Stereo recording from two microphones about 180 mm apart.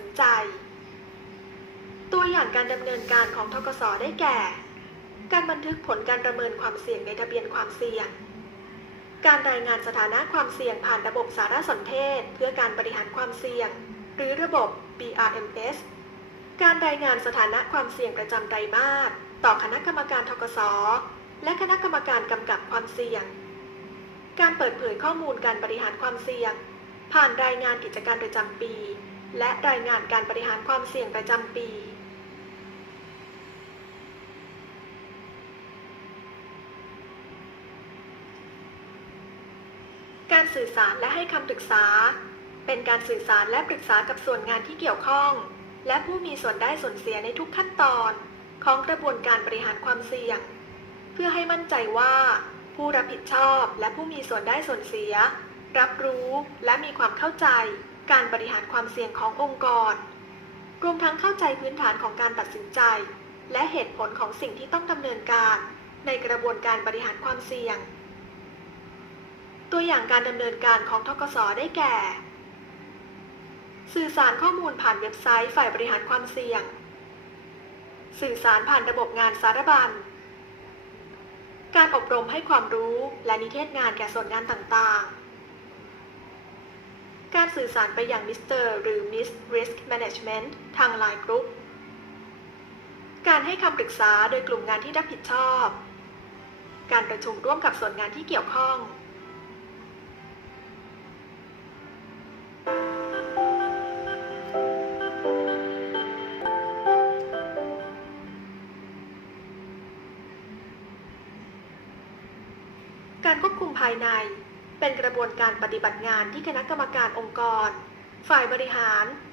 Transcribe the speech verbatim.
ใจตัวอย่างการดำเนินการของธกส.ได้แก่การบันทึกผลการประเมินความเสี่ยงในทะเบียนความเสี่ยงการรายงานสถานะความเสี่ยงผ่านระบบสารสนเทศเพื่อการบริหารความเสี่ยงหรือระบบ บี อาร์ เอ็ม เอส การรายงานสถานะความเสี่ยงประจำไตรมาสต่อคณะกรรมการธกส.และคณะกรรมการกำกับความเสี่ยงการเปิดเผยข้อมูลการบริหารความเสี่ยงผ่านรายงานกิจการประจำปีและรายงานการบริหารความเสี่ยงประจำปีการสื่อสารและให้คำปรึกษาเป็นการสื่อสารและปรึกษากับส่วนงานที่เกี่ยวข้องและผู้มีส่วนได้ส่วนเสียในทุกขั้นตอนของกระบวนการบริหารความเสี่ยงเพื่อให้มั่นใจว่าผู้รับผิดชอบและผู้มีส่วนได้ส่วนเสียรับรู้และมีความเข้าใจการบริหารความเสี่ยงขององค์กรรวมทั้งเข้าใจพื้นฐานของการตัดสินใจและเหตุผลของสิ่งที่ต้องดำเนินการในกระบวนการบริหารความเสี่ยงตัวอย่างการดำเนินการของธกส.ได้แก่สื่อสารข้อมูลผ่านเว็บไซต์ฝ่ายบริหารความเสี่ยงสื่อสารผ่านระบบงานสารบัญการอบรมให้ความรู้และนิเทศงานแก่ส่วนงานต่างๆการสื่อสารไปยังมิสเตอร์หรือมิส Risk Management ทาง ไลน์ Group การให้คำปรึกษาโดยกลุ่มงานที่รับผิดชอบการประชุมร่วมกับส่วนงานที่เกี่ยวข้องการควบคุมภายในเป็นกระบวนการปฏิบัติงานที่คณะกรรมการองค์กรฝ่ายบริหาร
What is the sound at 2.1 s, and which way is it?
A woman's voice, 35° left (ahead or behind).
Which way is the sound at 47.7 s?
30° left (ahead or behind).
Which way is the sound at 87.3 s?
30° left (ahead or behind).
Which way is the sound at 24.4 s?
35° left (ahead or behind).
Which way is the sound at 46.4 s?
30° left (ahead or behind).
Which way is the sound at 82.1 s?
35° left (ahead or behind).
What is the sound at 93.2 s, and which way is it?
A woman's voice, 30° left (ahead or behind).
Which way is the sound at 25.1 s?
30° left (ahead or behind).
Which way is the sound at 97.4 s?
30° left (ahead or behind).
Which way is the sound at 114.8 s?
30° left (ahead or behind).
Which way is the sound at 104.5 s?
30° left (ahead or behind).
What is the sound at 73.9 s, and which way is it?
A woman's voice, 35° left (ahead or behind).